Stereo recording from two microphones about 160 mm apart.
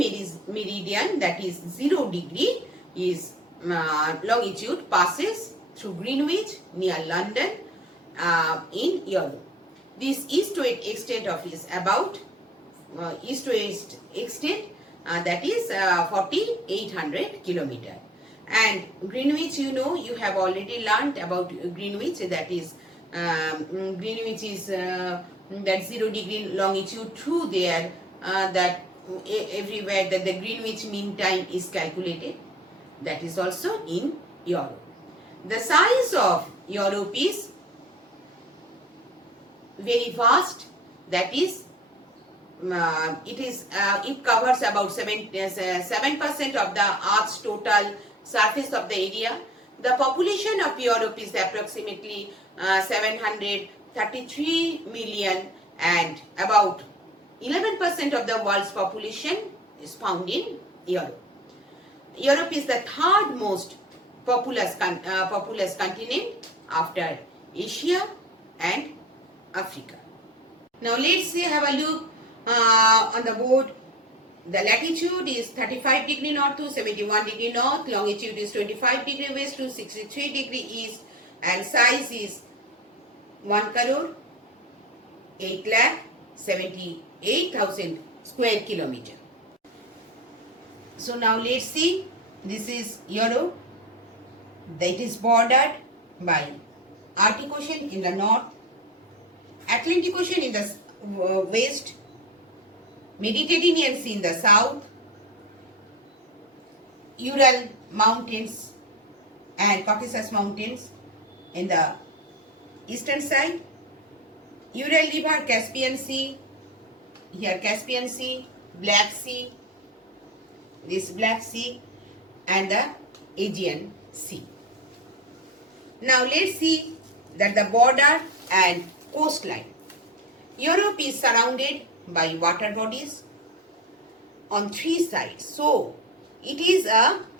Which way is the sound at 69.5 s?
Centre (ahead or behind).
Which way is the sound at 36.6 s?
5° right (ahead or behind).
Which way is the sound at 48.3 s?
Centre (ahead or behind).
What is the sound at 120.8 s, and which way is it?
A woman's voice, 50° right (ahead or behind).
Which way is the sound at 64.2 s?
Centre (ahead or behind).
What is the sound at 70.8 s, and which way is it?
A woman's voice, 60° right (ahead or behind).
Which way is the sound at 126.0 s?
60° right (ahead or behind).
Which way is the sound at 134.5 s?
55° right (ahead or behind).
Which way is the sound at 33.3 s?
Centre (ahead or behind).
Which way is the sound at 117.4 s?
60° right (ahead or behind).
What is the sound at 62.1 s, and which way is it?
A woman's voice, 5° right (ahead or behind).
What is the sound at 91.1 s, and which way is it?
A woman's voice, 55° right (ahead or behind).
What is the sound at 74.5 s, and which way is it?
A woman's voice, 60° right (ahead or behind).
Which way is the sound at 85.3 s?
60° right (ahead or behind).